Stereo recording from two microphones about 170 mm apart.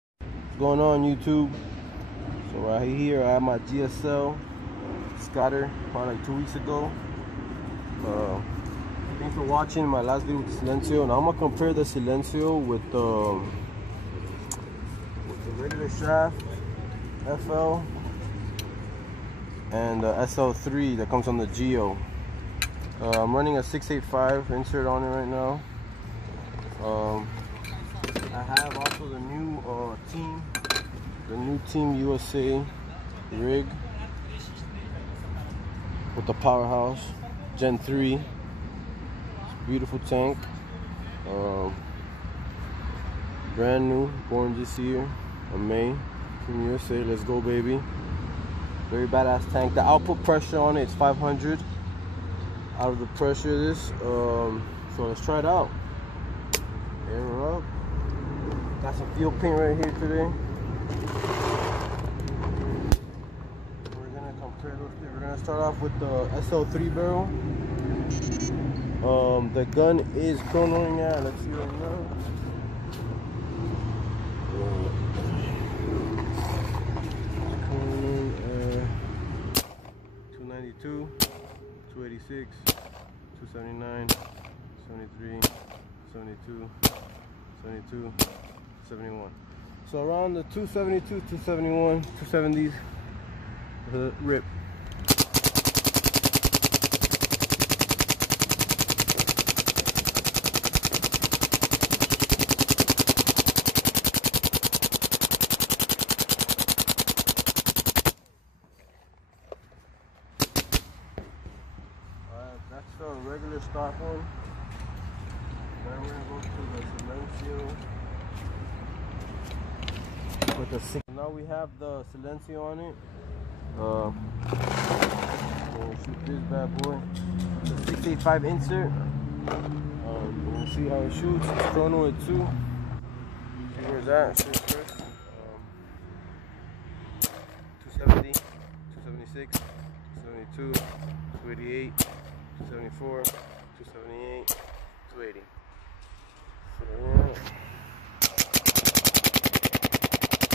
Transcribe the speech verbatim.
What's going on, YouTube? So right here I have my G S L scatter probably like two weeks ago. Uh, thanks for watching my last video with the Silencio. Now I'm gonna compare the Silencio with, um, with the regular shaft F L and the S L three that comes on the Geo. Uh, I'm running a six eighty-five insert on it right now. Um, I have also the new uh, team, the new Team U S A rig with the Powerhouse Gen three. It's a beautiful tank, um, brand new, born this year in May. Team U S A, let's go, baby. Very badass tank. The output pressure on it is five hundred out of the pressure of this. Um, so let's try it out. Air her up. Got some field paint right here today. We're gonna compare those. We're gonna start off with the S L three barrel. Um, the gun is chronoing at. Let's see right now. two ninety-two, two eighty-six, two seventy-nine, seventy-three, seventy-two, seventy-two, seventy-one. So around the two seventy-two, two seventy-one, two seventies, the rip. That's the regular stock one. Then we're gonna go to the Silencio with the six. Now we have the Silencio on it. Uh, we'll shoot this bad boy. The six eighty-five insert. Um, we'll see how it shoots. It's chrono at two. See where's that? Shoot first. Um, two seventy, two seventy-six, two seventy-two, two eighty-eight. two seventy-four, two seventy-eight, two eighty. So, yeah.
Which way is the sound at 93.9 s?
40° left (ahead or behind).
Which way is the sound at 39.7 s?
40° right (ahead or behind).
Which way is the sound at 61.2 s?
10° left (ahead or behind).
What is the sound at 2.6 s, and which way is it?
Speech, 45° right (ahead or behind).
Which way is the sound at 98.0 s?
5° left (ahead or behind).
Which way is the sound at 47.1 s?
40° right (ahead or behind).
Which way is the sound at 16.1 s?
5° right (ahead or behind).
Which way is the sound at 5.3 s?
15° right (ahead or behind).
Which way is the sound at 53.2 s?
20° right (ahead or behind).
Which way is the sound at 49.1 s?
35° right (ahead or behind).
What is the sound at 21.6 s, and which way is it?
Speech, 10° right (ahead or behind).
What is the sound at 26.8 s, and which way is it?
Speech, 15° right (ahead or behind).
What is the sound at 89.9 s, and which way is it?
Speech, 55° left (ahead or behind).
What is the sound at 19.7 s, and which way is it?
Speech, 5° right (ahead or behind).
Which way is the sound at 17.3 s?
30° right (ahead or behind).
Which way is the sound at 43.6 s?
40° right (ahead or behind).